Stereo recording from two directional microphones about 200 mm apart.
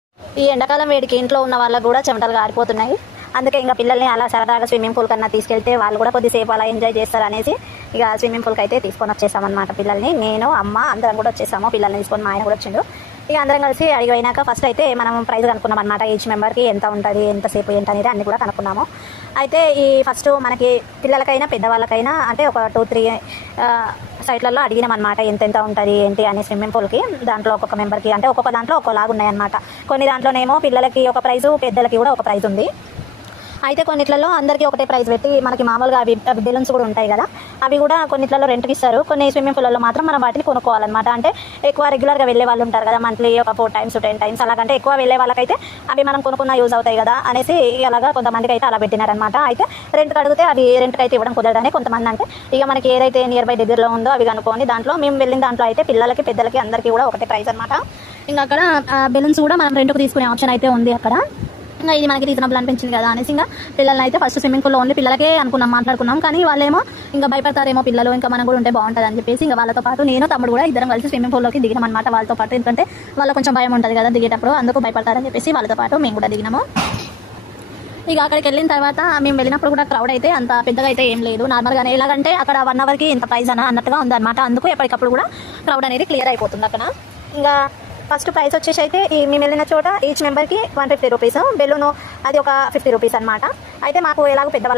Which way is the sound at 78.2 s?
25° left (ahead or behind).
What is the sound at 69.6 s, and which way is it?
A woman's voice, 40° left (ahead or behind).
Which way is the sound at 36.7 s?
10° left (ahead or behind).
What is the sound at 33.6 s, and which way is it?
A woman's voice, 40° left (ahead or behind).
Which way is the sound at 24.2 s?
20° left (ahead or behind).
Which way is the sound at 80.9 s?
35° left (ahead or behind).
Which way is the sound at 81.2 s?
20° left (ahead or behind).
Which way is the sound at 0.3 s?
25° left (ahead or behind).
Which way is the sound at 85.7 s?
30° left (ahead or behind).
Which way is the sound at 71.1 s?
5° left (ahead or behind).